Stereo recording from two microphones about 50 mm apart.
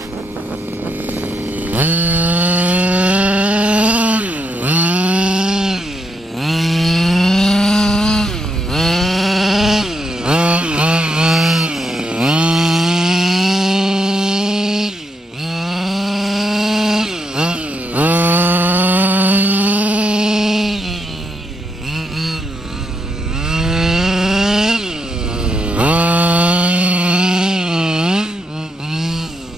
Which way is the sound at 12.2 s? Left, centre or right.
Centre.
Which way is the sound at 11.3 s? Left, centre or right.
Centre.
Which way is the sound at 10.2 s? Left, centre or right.
Right.